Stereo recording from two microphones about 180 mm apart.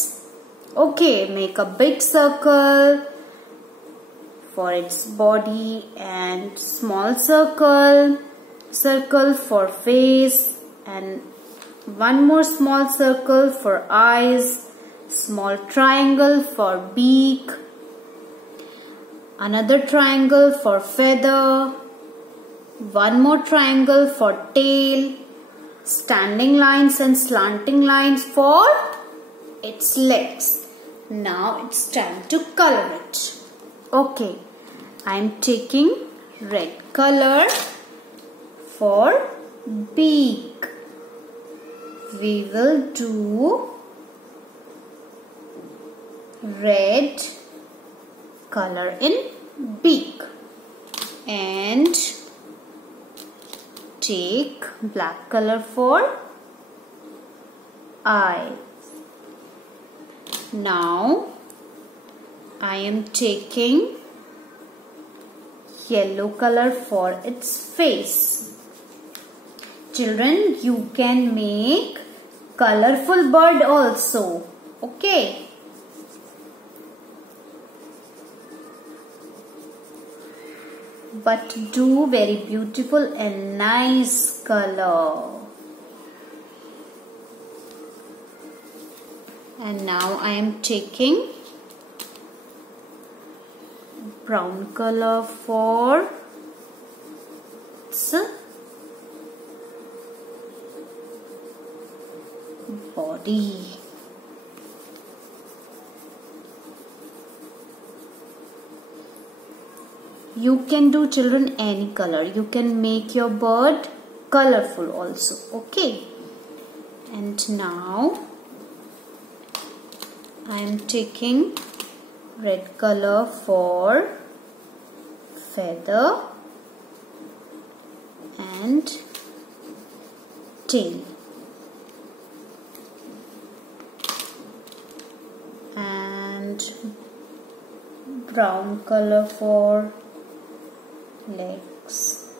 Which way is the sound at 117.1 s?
25° right (ahead or behind).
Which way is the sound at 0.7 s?
15° right (ahead or behind).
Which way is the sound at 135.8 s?
25° right (ahead or behind).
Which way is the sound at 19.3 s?
20° right (ahead or behind).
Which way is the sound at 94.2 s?
15° right (ahead or behind).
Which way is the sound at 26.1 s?
15° right (ahead or behind).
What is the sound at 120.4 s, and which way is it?
Speech, 30° right (ahead or behind).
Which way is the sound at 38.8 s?
15° right (ahead or behind).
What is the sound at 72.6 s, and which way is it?
A woman's voice, 20° right (ahead or behind).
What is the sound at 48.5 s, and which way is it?
Speech, 15° right (ahead or behind).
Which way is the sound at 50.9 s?
30° right (ahead or behind).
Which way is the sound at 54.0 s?
25° right (ahead or behind).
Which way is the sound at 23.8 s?
25° right (ahead or behind).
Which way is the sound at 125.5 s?
20° right (ahead or behind).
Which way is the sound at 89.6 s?
30° right (ahead or behind).